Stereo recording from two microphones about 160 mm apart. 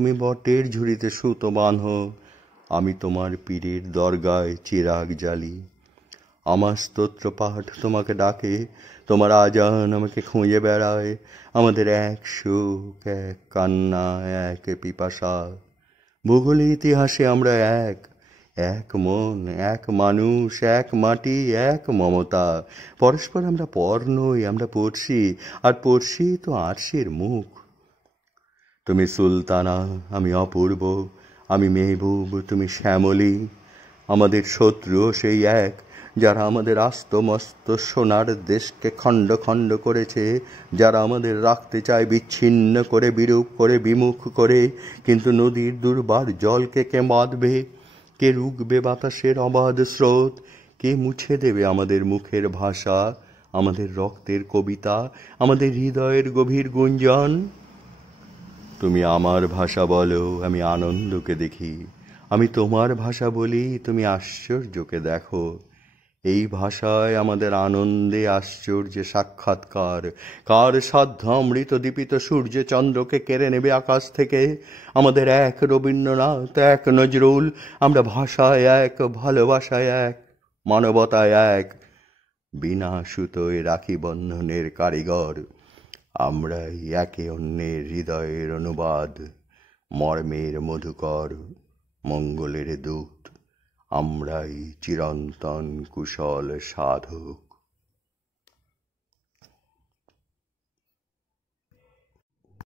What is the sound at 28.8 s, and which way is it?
Speech, 15° right (ahead or behind).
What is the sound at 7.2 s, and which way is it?
Speech, 20° right (ahead or behind).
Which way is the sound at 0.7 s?
60° right (ahead or behind).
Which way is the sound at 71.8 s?
60° right (ahead or behind).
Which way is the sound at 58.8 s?
10° right (ahead or behind).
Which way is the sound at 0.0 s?
25° right (ahead or behind).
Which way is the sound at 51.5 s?
20° right (ahead or behind).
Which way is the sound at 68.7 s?
35° right (ahead or behind).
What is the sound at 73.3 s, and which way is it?
A man's voice, 15° right (ahead or behind).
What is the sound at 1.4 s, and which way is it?
Speech, 20° right (ahead or behind).